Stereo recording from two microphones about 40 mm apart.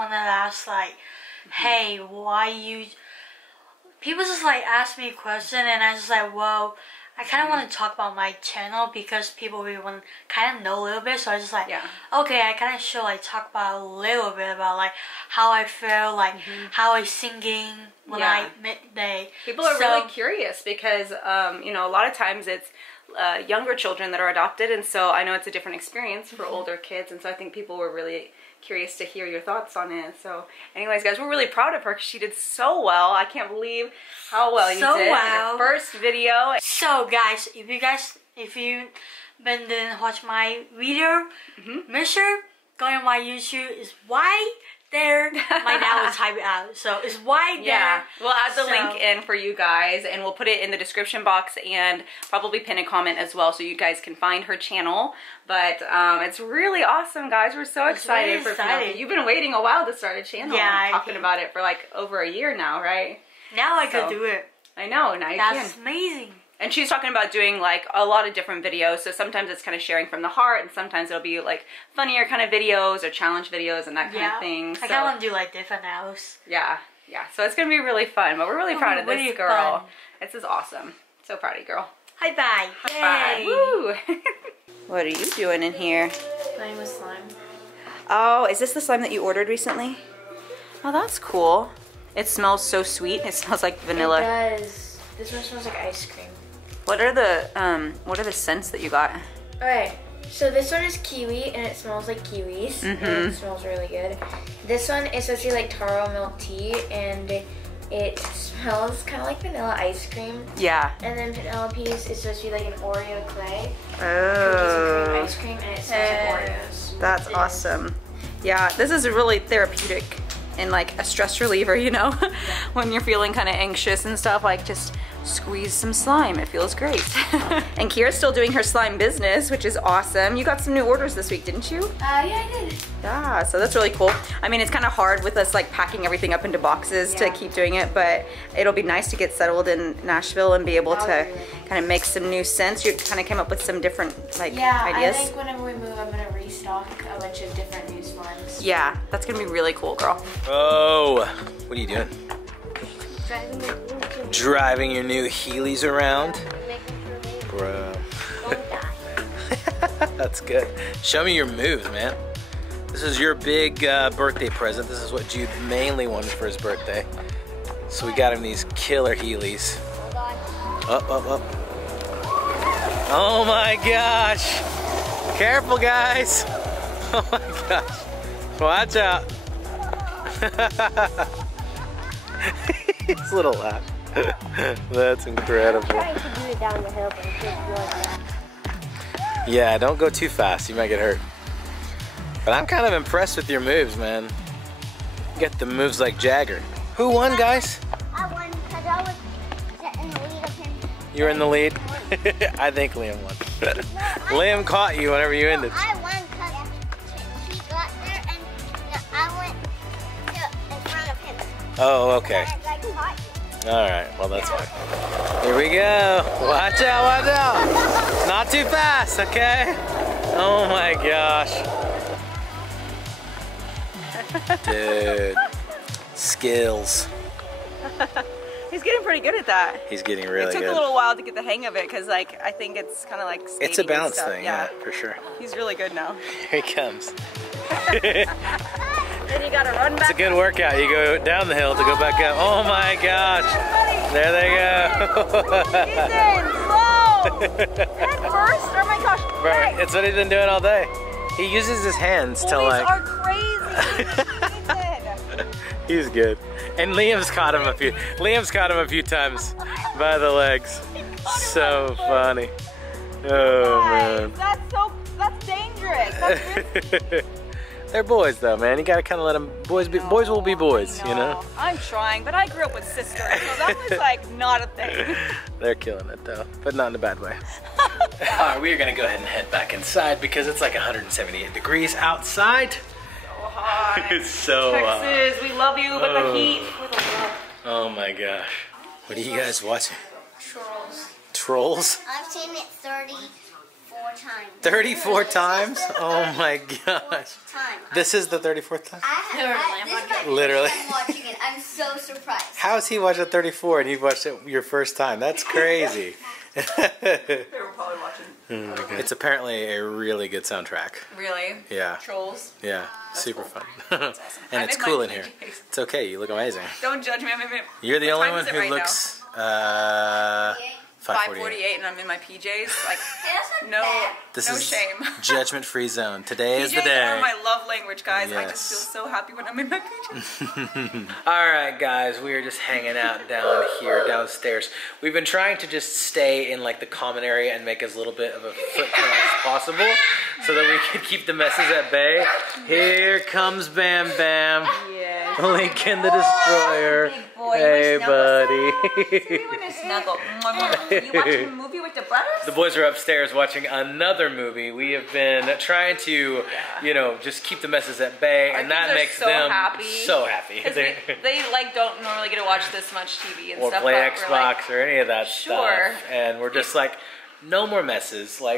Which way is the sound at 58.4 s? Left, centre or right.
Right.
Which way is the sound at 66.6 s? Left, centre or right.
Centre.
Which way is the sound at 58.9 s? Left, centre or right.
Centre.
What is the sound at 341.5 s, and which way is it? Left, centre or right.
Speech, right.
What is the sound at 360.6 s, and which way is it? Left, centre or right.
Speech, right.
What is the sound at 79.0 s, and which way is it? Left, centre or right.
Speech, centre.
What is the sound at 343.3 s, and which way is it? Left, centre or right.
Speech, centre.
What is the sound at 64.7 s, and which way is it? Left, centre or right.
Speech, centre.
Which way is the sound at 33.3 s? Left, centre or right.
Centre.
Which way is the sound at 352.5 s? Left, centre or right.
Centre.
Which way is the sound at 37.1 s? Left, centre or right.
Right.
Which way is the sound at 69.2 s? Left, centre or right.
Centre.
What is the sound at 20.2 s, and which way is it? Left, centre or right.
Speech, centre.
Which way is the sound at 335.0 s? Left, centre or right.
Centre.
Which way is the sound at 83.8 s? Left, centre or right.
Centre.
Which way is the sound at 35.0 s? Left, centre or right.
Right.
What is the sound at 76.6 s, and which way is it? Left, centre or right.
Speech, centre.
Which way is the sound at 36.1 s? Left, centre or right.
Centre.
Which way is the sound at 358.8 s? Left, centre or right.
Right.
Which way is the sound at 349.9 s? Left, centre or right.
Centre.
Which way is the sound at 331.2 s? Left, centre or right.
Centre.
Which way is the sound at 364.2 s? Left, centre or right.
Right.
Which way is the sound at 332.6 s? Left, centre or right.
Centre.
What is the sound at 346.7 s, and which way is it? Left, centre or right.
Speech, centre.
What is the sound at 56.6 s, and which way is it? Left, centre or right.
Speech, centre.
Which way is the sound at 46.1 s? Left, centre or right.
Right.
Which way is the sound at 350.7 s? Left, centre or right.
Centre.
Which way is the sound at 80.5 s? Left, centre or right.
Right.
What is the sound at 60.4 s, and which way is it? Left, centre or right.
A woman's voice, right.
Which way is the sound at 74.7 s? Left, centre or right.
Right.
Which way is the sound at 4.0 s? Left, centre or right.
Right.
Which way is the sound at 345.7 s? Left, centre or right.
Centre.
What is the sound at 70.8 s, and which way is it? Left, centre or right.
A woman's voice, centre.